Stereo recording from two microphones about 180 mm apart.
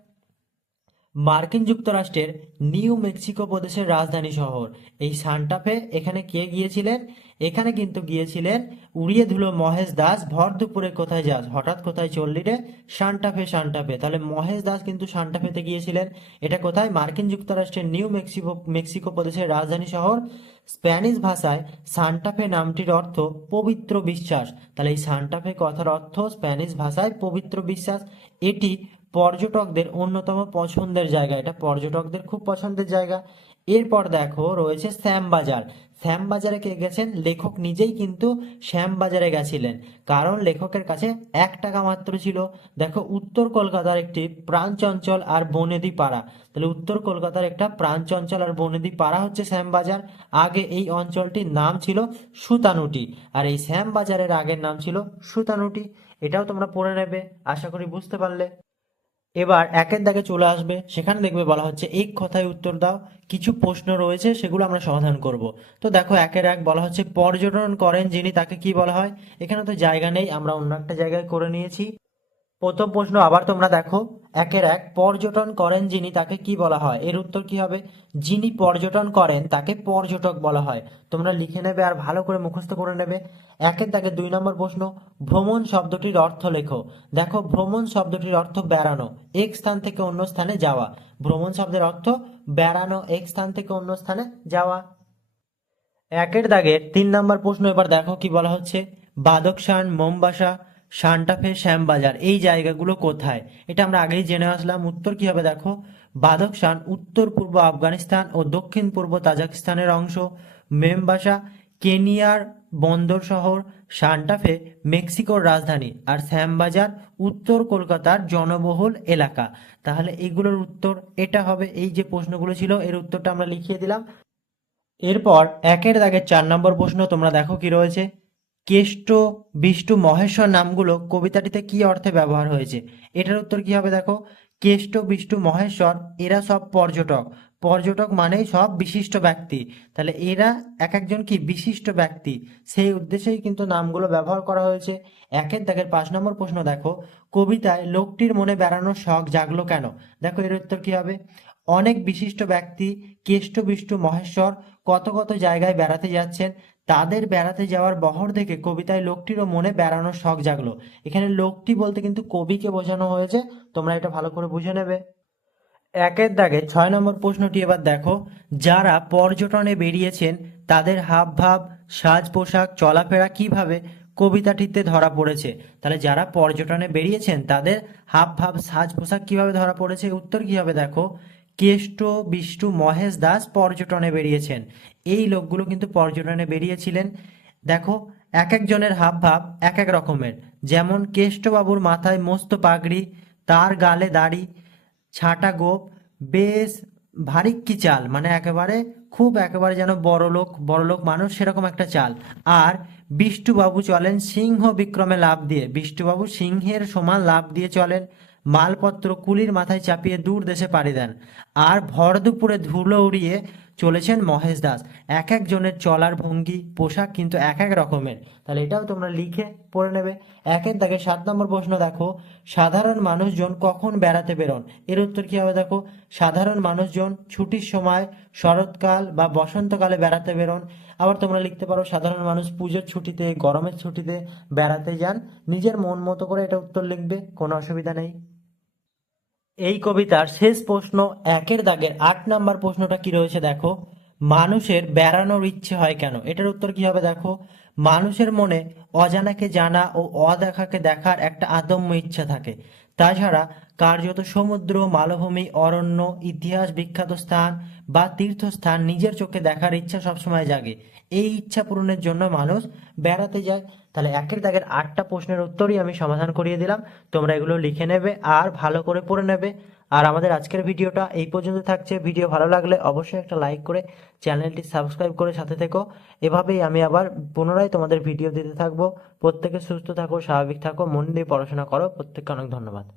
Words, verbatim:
মার্কিন যুক্তরাষ্ট্রের new Mexico প্রদেশের রাজধানী শহর এই সান্টা ফে। এখানে কে গিয়েছিলেন? এখানে কিন্তু গিয়েছিলেন উড়িয়ে ধুলো মহেশ দাস। ভর দুপুরে কোথায় যাস, হঠাৎ কোথায় চললি রে, সান্টা ফে সান্টা ফে। তাহলে মহেশ দাস কিন্তু সান্টা ফেতে গিয়েছিলেন। এটা কোথায়? মার্কিন যুক্তরাষ্ট্রের নিউ মেক্সিকো মেক্সিকো প্রদেশের রাজধানী শহর। স্প্যানিশ ভাষায় সান্টা ফে নামটির অর্থ পবিত্র বিশ্বাস। তাহলে এই সান্টা ফে কথার অর্থ স্প্যানিশ ভাষায় পবিত্র বিশ্বাস। এটি পর্যটকদের অন্যতম পছন্দের জায়গা, এটা পর্যটকদের খুব পছন্দের জায়গা। এরপর দেখো রয়েছে শ্যামবাজার। শ্যামবাজারে কে গেছেন? লেখক নিজেই কিন্তু শ্যামবাজারে গেছিলেন, কারণ লেখকের কাছে এক টাকা মাত্র ছিল। দেখো উত্তর কলকাতার একটি প্রাণচঞ্চল আর বনেদি পাড়া। তাহলে উত্তর কলকাতার একটা প্রাণচঞ্চল আর বনেদি পাড়া হচ্ছে শ্যামবাজার। আগে এই অঞ্চলটির নাম ছিল সুতানুটি, আর এই শ্যামবাজারের আগের নাম ছিল সুতানুটি। এটাও তোমরা পড়ে নেবে, আশা করি বুঝতে পারলে। এবার একের দাগে চলে আসবে, সেখানে দেখবে বলা হচ্ছে এক কথায় উত্তর দাও। কিছু প্রশ্ন রয়েছে সেগুলো আমরা সমাধান করব। তো দেখো একের এক বলা হচ্ছে পর্যটন করেন যিনি, তাকে কি বলা হয়? এখানে তো জায়গা নেই, আমরা অন্য একটা জায়গায় করে নিয়েছি। প্রথম প্রশ্ন আবার তোমরা দেখো, একের এক পর্যটন করেন যিনি, তাকে কি বলা হয়? এর উত্তর কি হবে? যিনি পর্যটন করেন তাকে পর্যটক বলা হয়। তোমরা লিখে নেবে আর ভালো করে মুখস্থ করে নেবে। একের দাগে দুই নম্বর প্রশ্ন, ভ্রমণ শব্দটির অর্থ লেখো। দেখো ভ্রমণ শব্দটির অর্থ বেড়ানো, এক স্থান থেকে অন্য স্থানে যাওয়া। ভ্রমণ শব্দের অর্থ বেড়ানো, এক স্থান থেকে অন্য স্থানে যাওয়া। একের দাগের তিন নম্বর প্রশ্ন এবার দেখো কি বলা হচ্ছে, বাদকশান, মোমবাসা, সান্টা ফে, শ্যামবাজার এই জায়গাগুলো কোথায়? এটা আমরা আগেই জেনে আসলাম। উত্তর কি হবে? দেখো বাদকশান উত্তর পূর্ব আফগানিস্তান ও দক্ষিণ পূর্ব তাজিকিস্তানের অংশ। মোমবাসা কেনিয়ার বন্দর শহর। সান্টা ফে মেক্সিকোর রাজধানী। আর শ্যামবাজার উত্তর কলকাতার জনবহুল এলাকা। তাহলে এগুলোর উত্তর এটা হবে। এই যে প্রশ্নগুলো ছিল এর উত্তরটা আমরা লিখিয়ে দিলাম। এরপর একের দাগের চার নম্বর প্রশ্ন তোমরা দেখো কি রয়েছে, কেষ্ট, বিষ্টু, মহেশ্বর নামগুলো কবিতাটিতে কি অর্থে ব্যবহার হয়েছে? এটার উত্তর কি হবে? দেখো কেষ্ট, বিষ্টু, মহেশ্বর এরা সব পর্যটক। পর্যটক মানেই সব বিশিষ্ট ব্যক্তি। তাহলে এরা এক একজন কি বিশিষ্ট ব্যক্তি, সেই উদ্দেশ্যেই কিন্তু নামগুলো ব্যবহার করা হয়েছে। একের দাগের পাঁচ নম্বর প্রশ্ন দেখো, কবিতায় লোকটির মনে বেড়ানোর শখ জাগলো কেন? দেখো এর উত্তর কি হবে? অনেক বিশিষ্ট ব্যক্তি কেষ্ট, বিষ্টু, মহেশ্বর কত কত জায়গায় বেড়াতে যাচ্ছেন, তাদের বেড়াতে যাওয়ার বহর দেখে কবিতায় লোকটিরও মনে বেড়ানোর শখ জাগলো। এখানে লোকটি বলতে কিন্তু কবিকে বোঝানো হয়েছে, তোমরা এটা ভালো করে বুঝে নেবে। একের দাগে ছয় নম্বর প্রশ্নটি এবার দেখো, যারা পর্যটনে বেরিয়েছেন তাদের হাব ভাব, সাজ পোশাক, চলাফেরা কিভাবে কবিতাটিতে ধরা পড়েছে? তাহলে যারা পর্যটনে বেরিয়েছেন তাদের হাব ভাব, সাজ পোশাক কিভাবে ধরা পড়েছে? উত্তর কি হবে? দেখো কেষ্ট, বিষ্টু, মহেশ দাস পর্যটনে বেরিয়েছেন। এই লোকগুলো কিন্তু পর্যটনে বেরিয়েছিলেন। দেখো এক একজনের হাব ভাব এক এক রকমের, যেমন কেষ্টবাবুর মাথায় মস্ত পাগড়ি, তার গালে দাড়ি, ছাটা গোপ, বেশ ভারিক্কি চাল, মানে একেবারে খুব একেবারে যেন বড়লোক বড়লোক মানুষ সেরকম একটা চাল। আর বিষ্টুবাবু চলেন সিংহ বিক্রমে লাফ দিয়ে, বিষ্টুবাবু সিংহের সমান লাফ দিয়ে চলেন। মালপত্র কুলির মাথায় চাপিয়ে দূর দেশে পাড়ি দেন। আর ভর দুপুরে ধুলো উড়িয়ে চলেছেন মহেশ দাস। এক একজনের চলার ভঙ্গি, পোশাক কিন্তু এক এক রকমের। তাহলে এটাও তোমরা লিখে পড়ে নেবে। একের দাগে সাত নম্বর প্রশ্ন দেখো, সাধারণ মানুষজন কখন বেড়াতে বেরোন? এর উত্তর কি হবে? দেখো সাধারণ মানুষজন ছুটির সময়, শরৎকাল বা বসন্তকালে বেড়াতে বেরোন। আবার তোমরা লিখতে পারো সাধারণ মানুষ পুজোর ছুটিতে, গরমের ছুটিতে বেড়াতে যান। নিজের মন মতো করে এটা উত্তর লিখবে, কোনো অসুবিধা নেই। এই কবিতার শেষ প্রশ্ন একের দাগের আট নাম্বার প্রশ্নটা কি রয়েছে দেখো, মানুষের বেড়ানোর ইচ্ছে হয় কেন? এটার উত্তর কি হবে? দেখো মানুষের মনে অজানাকে জানা ও অদেখাকে দেখার একটা আদম্য ইচ্ছা থাকে। তাছাড়া কার্যত সমুদ্র, মালভূমি, অরণ্য, ইতিহাস বিখ্যাত স্থান বা তীর্থস্থান নিজের চোখে দেখার ইচ্ছা সবসময় জাগে। এই ইচ্ছা পূরণের জন্য মানুষ বেড়াতে যায়। তাহলে একের দাগের আটটা প্রশ্নের উত্তরই আমি সমাধান করিয়ে দিলাম। তোমরা এগুলো লিখে নেবে আর ভালো করে পড়ে নেবে। আর আমাদের আজকের ভিডিওটা এই পর্যন্ত থাকছে। ভিডিও ভালো লাগলে অবশ্যই একটা লাইক করে চ্যানেলটি সাবস্ক্রাইব করে সাথে থেকো। এভাবেই আমি আবার পুনরায় তোমাদের ভিডিও দিতে থাকবো। প্রত্যেকে সুস্থ থাকো, স্বাভাবিক থাকো, মন দিয়ে পড়াশোনা করো। প্রত্যেককে অনেক ধন্যবাদ।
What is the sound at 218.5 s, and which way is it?
Speech, 25° right (ahead or behind).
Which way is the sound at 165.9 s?
10° right (ahead or behind).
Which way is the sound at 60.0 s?
30° right (ahead or behind).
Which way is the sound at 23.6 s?
40° right (ahead or behind).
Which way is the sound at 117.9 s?
55° right (ahead or behind).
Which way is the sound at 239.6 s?
10° right (ahead or behind).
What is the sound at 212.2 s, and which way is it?
Speech, 65° right (ahead or behind).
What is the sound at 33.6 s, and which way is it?
Speech, 35° right (ahead or behind).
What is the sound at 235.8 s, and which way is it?
Speech, 25° right (ahead or behind).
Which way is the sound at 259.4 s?
45° right (ahead or behind).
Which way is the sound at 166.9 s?
35° right (ahead or behind).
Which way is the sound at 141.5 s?
50° right (ahead or behind).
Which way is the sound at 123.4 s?
25° right (ahead or behind).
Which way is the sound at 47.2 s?
35° right (ahead or behind).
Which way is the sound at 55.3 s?
15° right (ahead or behind).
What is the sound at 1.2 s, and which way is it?
A man's voice, 35° right (ahead or behind).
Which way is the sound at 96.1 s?
5° right (ahead or behind).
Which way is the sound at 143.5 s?
30° right (ahead or behind).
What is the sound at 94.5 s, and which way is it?
Speech, 10° right (ahead or behind).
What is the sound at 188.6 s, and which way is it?
Speech, 55° right (ahead or behind).